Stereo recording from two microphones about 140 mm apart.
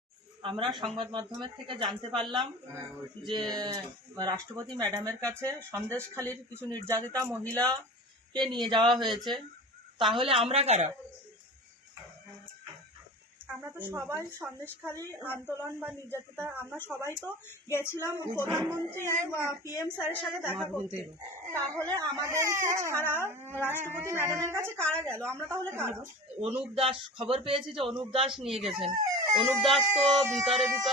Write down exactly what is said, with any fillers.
আমরা সংবাদ মাধ্যমের থেকে জানতে পারলাম যে রাষ্ট্রপতি ম্যাডামের কাছে সন্দেশখালীর কিছু নির্যাতিতা মহিলাকে নিয়ে যাওয়া হয়েছে। তাহলে আমরা কারা? আমরা তো সবাই সন্দেশখালী আন্দোলন বা নির্যাতিতা, আমরা সবাই তো গেছিলাম প্রধানমন্ত্রী পিএম স্যারের সাথে দেখা করতে। তাহলে আমাদেরকে ছাড়া রাষ্ট্রপতি ম্যাডামের কাছে কারা গেল? আমরা তাহলে কারা? অনুপ দাস, খবর পেয়েছি যে অনুপ দাস নিয়ে গেছেন। অনুপ দাস তো ভিতরে ভিতরে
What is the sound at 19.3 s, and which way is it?
A woman's voice, 20° left (ahead or behind).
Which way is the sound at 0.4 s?
35° right (ahead or behind).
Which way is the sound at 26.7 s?
40° right (ahead or behind).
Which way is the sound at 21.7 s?
25° right (ahead or behind).